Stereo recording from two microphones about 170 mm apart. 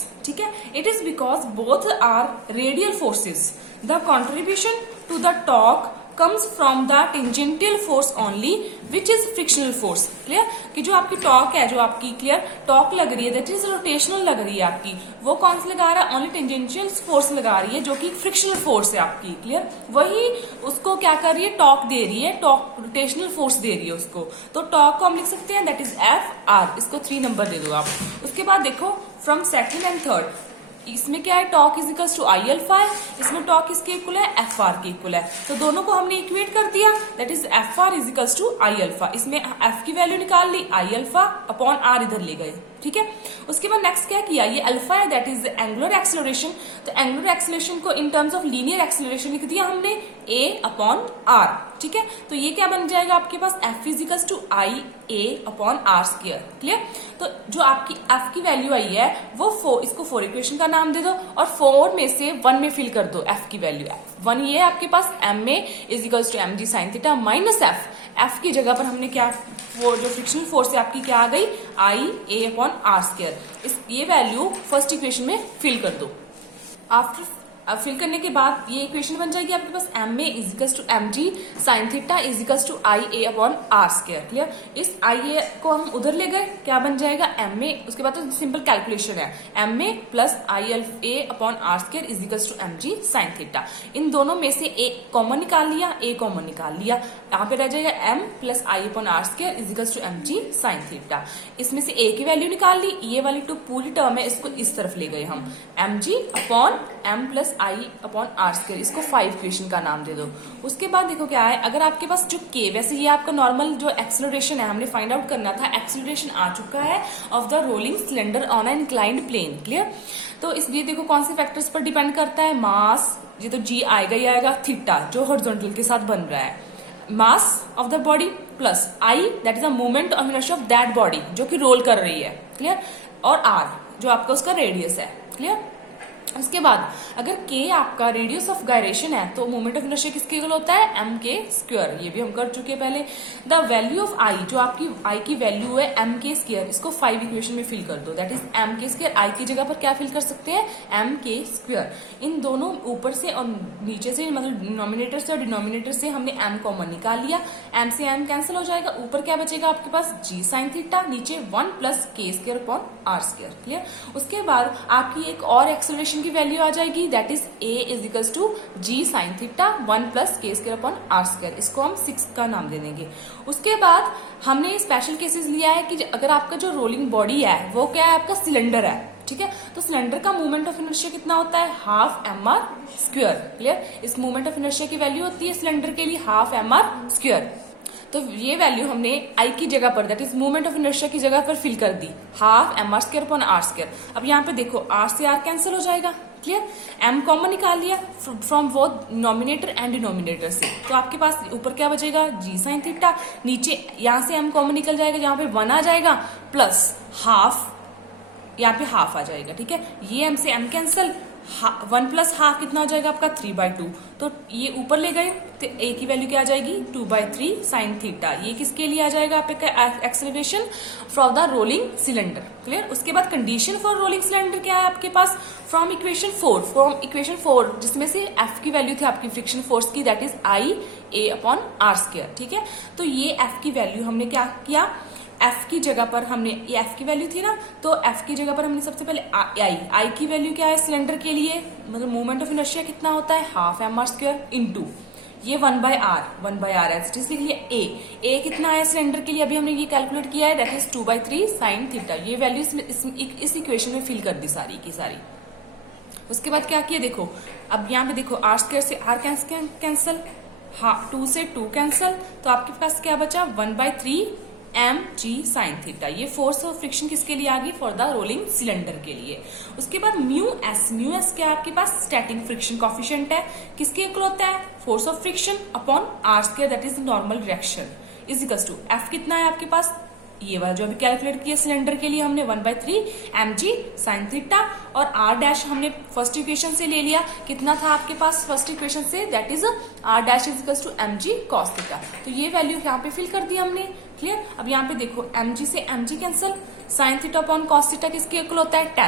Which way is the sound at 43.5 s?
35° right (ahead or behind).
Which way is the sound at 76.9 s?
30° right (ahead or behind).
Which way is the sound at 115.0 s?
30° right (ahead or behind).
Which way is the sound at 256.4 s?
35° right (ahead or behind).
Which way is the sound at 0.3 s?
35° right (ahead or behind).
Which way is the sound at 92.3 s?
25° right (ahead or behind).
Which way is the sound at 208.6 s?
30° right (ahead or behind).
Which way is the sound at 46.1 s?
35° right (ahead or behind).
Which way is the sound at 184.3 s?
25° right (ahead or behind).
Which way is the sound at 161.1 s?
25° right (ahead or behind).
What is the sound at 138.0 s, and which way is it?
A woman's voice, 30° right (ahead or behind).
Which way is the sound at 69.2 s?
30° right (ahead or behind).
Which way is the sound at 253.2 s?
25° right (ahead or behind).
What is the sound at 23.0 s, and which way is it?
A woman's voice, 30° right (ahead or behind).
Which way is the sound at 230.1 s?
30° right (ahead or behind).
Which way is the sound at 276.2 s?
40° right (ahead or behind).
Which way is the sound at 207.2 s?
30° right (ahead or behind).